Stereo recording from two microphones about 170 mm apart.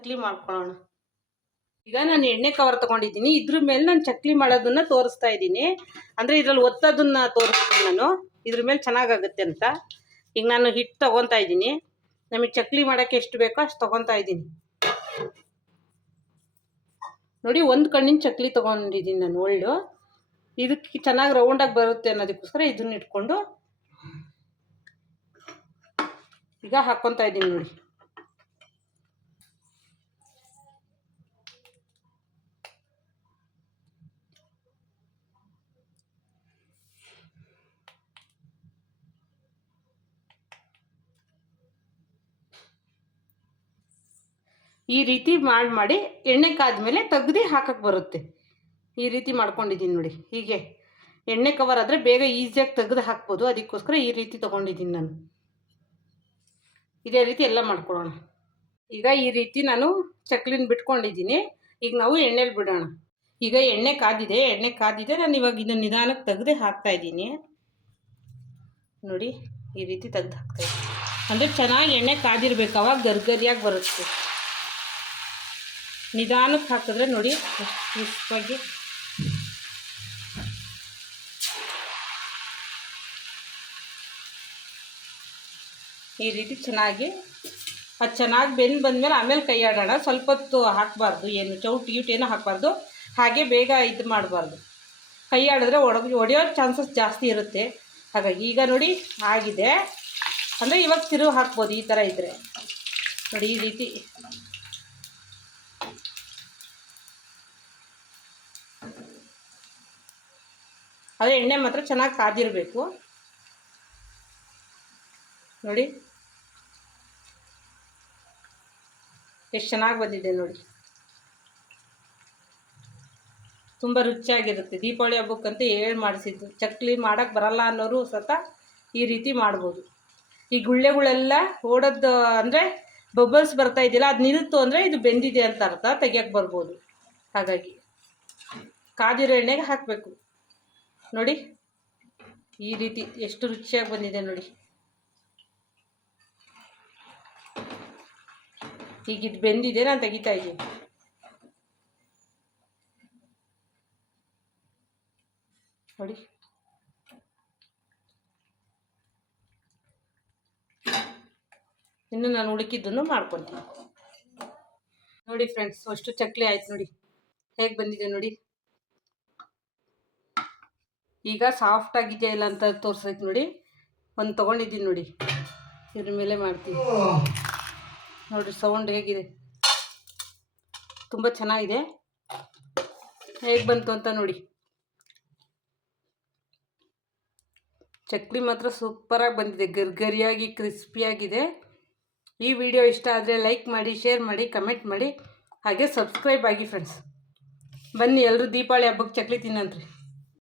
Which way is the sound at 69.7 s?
15° left (ahead or behind).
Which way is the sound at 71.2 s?
35° left (ahead or behind).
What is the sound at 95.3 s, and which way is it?
Speech, 25° left (ahead or behind).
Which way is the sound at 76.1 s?
40° left (ahead or behind).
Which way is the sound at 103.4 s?
25° left (ahead or behind).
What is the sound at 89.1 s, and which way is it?
Speech, 20° left (ahead or behind).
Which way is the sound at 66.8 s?
45° left (ahead or behind).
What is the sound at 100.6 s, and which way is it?
Speech, 20° left (ahead or behind).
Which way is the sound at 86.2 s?
20° left (ahead or behind).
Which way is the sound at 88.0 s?
30° left (ahead or behind).